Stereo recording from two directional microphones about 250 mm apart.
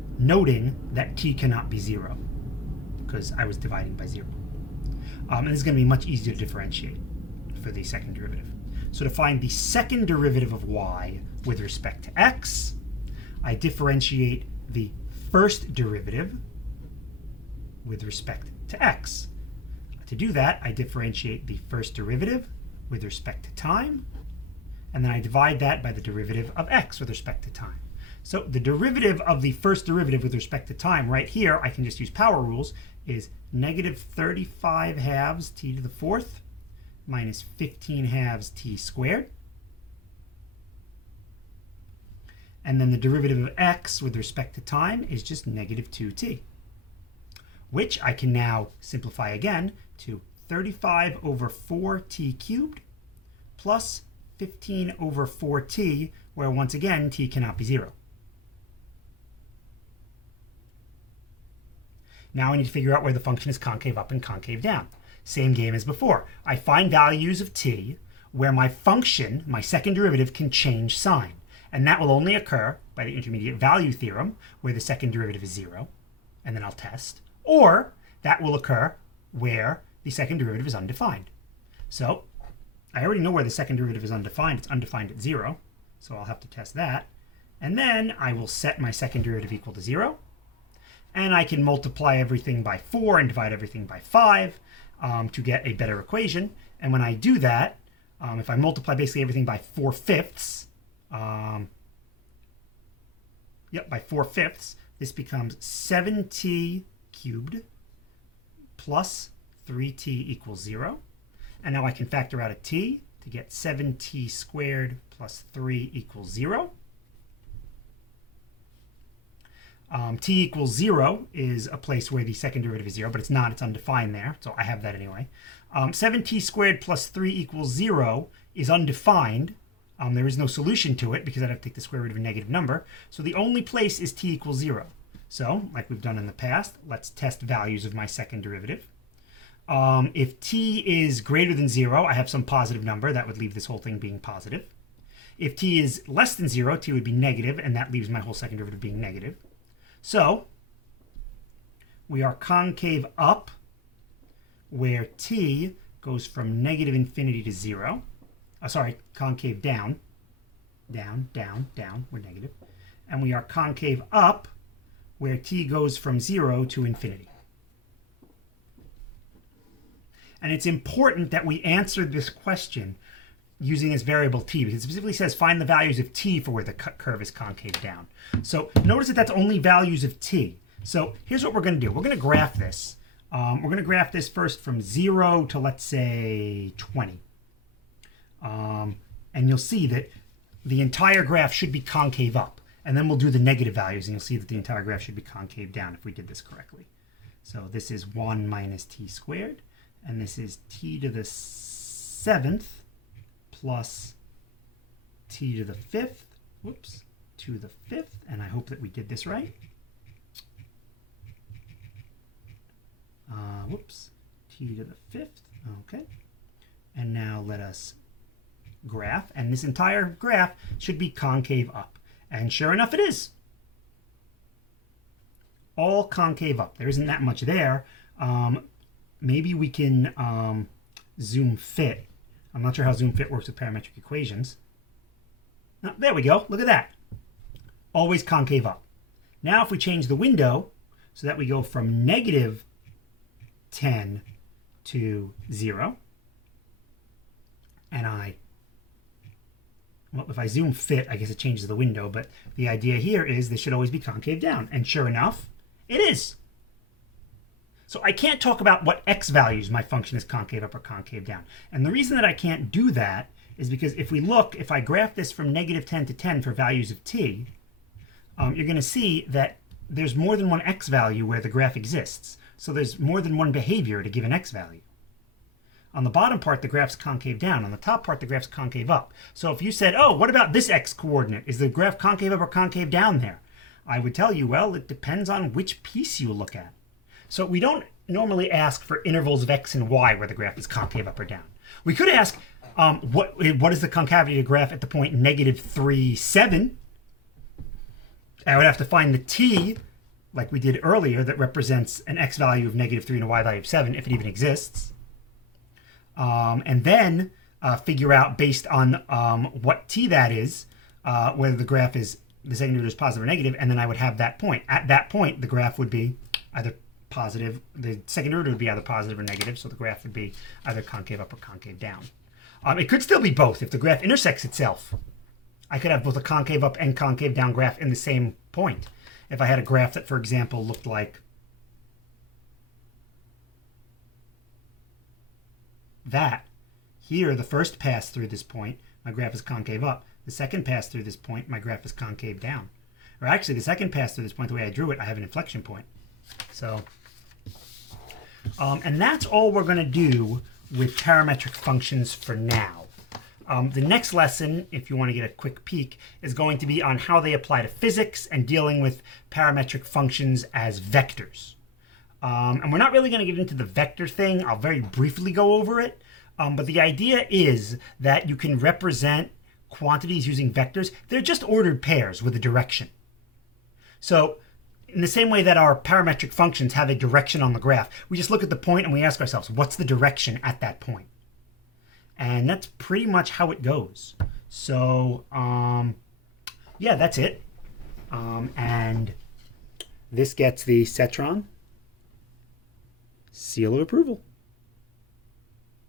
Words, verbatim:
noting that t cannot be zero because I was dividing by zero. Um, and this is going to be much easier to differentiate for the second derivative. So to find the second derivative of y with respect to x, I differentiate the first derivative with respect to x. To do that, I differentiate the first derivative with respect to time, and then I divide that by the derivative of x with respect to time. So the derivative of the first derivative with respect to time right here, I can just use power rules, is negative thirty-five halves t to the fourth minus fifteen halves t squared. And then the derivative of x with respect to time is just negative two t, which I can now simplify again to thirty-five over four t cubed plus fifteen over four t, where once again t cannot be zero. Now I need to figure out where the function is concave up and concave down. Same game as before. I find values of t where my function, my second derivative, can change sign. And that will only occur by the intermediate value theorem, where the second derivative is zero, and then I'll test. Or that will occur where the second derivative is undefined. So I already know where the second derivative is undefined. It's undefined at zero, so I'll have to test that. And then I will set my second derivative equal to zero. And I can multiply everything by four and divide everything by five um, to get a better equation. And when I do that, um, if I multiply basically everything by four fifths, um, yep, by four fifths, this becomes seven t cubed plus three t equals zero. And now I can factor out a t to get seven t squared plus three equals zero. Um, t equals zero is a place where the second derivative is zero, but it's not. It's undefined there, so I have that anyway. Um, seven t squared plus three equals zero is undefined. Um, there is no solution to it because I'd have to take the square root of a negative number. So the only place is t equals zero. So, like we've done in the past, let's test values of my second derivative. Um, if t is greater than zero, I have some positive number. That would leave this whole thing being positive. If t is less than zero, t would be negative, and that leaves my whole second derivative being negative. So we are concave up where t goes from negative infinity to zero. Oh, sorry, concave down, down, down, down, we're negative. And we are concave up where t goes from zero to infinity. And it's important that we answer this question using this variable t, because it specifically says find the values of t for where the curve is concave down. So notice that that's only values of t. So here's what we're going to do. We're going to graph this. Um, we're going to graph this first from zero to, let's say, twenty. Um, and you'll see that the entire graph should be concave up. And then we'll do the negative values, and you'll see that the entire graph should be concave down if we did this correctly. So this is one minus t squared, and this is t to the seventh plus t to the fifth, whoops, to the fifth, and I hope that we did this right. Uh, whoops, t to the fifth, okay. And now let us graph, and this entire graph should be concave up. And sure enough, it is. All concave up. There isn't that much there. Um, maybe we can um, zoom fit. I'm not sure how zoom fit works with parametric equations. Oh, there we go. Look at that. Always concave up. Now if we change the window so that we go from negative ten to zero, and I, well, if I zoom fit, I guess it changes the window, but the idea here is this should always be concave down. And sure enough, it is. So I can't talk about what x values my function is concave up or concave down. And the reason that I can't do that is because if we look, if I graph this from negative ten to ten for values of t, um, you're going to see that there's more than one x value where the graph exists. So there's more than one behavior at a given x value. On the bottom part, the graph's concave down. On the top part, the graph's concave up. So if you said, oh, what about this x coordinate? Is the graph concave up or concave down there? I would tell you, well, it depends on which piece you look at. So we don't normally ask for intervals of x and y where the graph is concave up or down. We could ask, um, what, what is the concavity of the graph at the point negative three, seven? I would have to find the t, like we did earlier, that represents an x value of negative three and a y value of seven, if it even exists. Um, and then uh, figure out, based on um, what t that is, uh, whether the graph is, the second derivative is positive or negative, and then I would have that point. At that point, the graph would be either positive, the second derivative would be either positive or negative, so the graph would be either concave up or concave down. Um, it could still be both. If the graph intersects itself, I could have both a concave up and concave down graph in the same point. If I had a graph that, for example, looked like that. Here, the first pass through this point, my graph is concave up. The second pass through this point, my graph is concave down. Or actually, the second pass through this point, the way I drew it, I have an inflection point. So, um, and that's all we're going to do with parametric functions for now. Um, the next lesson, if you want to get a quick peek, is going to be on how they apply to physics and dealing with parametric functions as vectors. Um, and we're not really going to get into the vector thing. I'll very briefly go over it. Um, but the idea is that you can represent quantities using vectors. They're just ordered pairs with a direction. So in the same way that our parametric functions have a direction on the graph, we just look at the point and we ask ourselves, what's the direction at that point? And that's pretty much how it goes. So um, yeah, that's it. Um, and this gets the Cetron seal of approval.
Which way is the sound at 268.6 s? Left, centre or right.
Left.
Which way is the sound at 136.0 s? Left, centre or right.
Left.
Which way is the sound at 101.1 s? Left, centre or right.
Left.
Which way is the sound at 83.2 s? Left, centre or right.
Left.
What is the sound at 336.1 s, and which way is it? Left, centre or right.
Speech, left.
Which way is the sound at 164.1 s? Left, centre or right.
Left.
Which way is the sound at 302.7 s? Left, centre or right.
Left.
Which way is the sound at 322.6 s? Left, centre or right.
Left.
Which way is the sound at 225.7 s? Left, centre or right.
Left.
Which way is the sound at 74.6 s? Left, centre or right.
Left.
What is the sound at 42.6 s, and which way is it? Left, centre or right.
Speech, left.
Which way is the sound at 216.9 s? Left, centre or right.
Left.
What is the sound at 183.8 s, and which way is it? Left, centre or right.
Speech, left.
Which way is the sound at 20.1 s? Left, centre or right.
Left.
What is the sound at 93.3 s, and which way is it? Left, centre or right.
Speech, left.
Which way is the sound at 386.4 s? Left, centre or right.
Left.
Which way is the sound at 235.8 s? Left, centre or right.
Left.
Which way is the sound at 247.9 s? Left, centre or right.
Left.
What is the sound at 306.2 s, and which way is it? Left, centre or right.
A man's voice, left.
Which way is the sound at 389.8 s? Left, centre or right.
Left.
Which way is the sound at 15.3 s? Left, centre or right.
Left.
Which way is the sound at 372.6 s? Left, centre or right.
Left.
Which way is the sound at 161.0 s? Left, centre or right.
Left.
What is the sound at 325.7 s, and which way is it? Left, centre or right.
A man's voice, left.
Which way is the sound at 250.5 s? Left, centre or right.
Left.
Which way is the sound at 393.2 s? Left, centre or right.
Left.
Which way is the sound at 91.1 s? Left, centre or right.
Left.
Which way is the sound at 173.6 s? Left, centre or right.
Left.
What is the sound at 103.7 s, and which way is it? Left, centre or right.
Speech, left.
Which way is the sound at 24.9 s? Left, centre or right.
Left.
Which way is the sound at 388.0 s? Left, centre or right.
Left.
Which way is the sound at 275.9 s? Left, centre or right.
Left.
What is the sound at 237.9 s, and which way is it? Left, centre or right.
Speech, left.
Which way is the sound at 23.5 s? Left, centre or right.
Left.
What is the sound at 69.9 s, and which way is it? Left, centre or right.
Speech, left.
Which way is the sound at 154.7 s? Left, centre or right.
Left.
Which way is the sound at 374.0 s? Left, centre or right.
Left.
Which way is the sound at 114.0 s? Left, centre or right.
Left.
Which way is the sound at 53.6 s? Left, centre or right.
Left.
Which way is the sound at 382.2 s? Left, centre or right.
Left.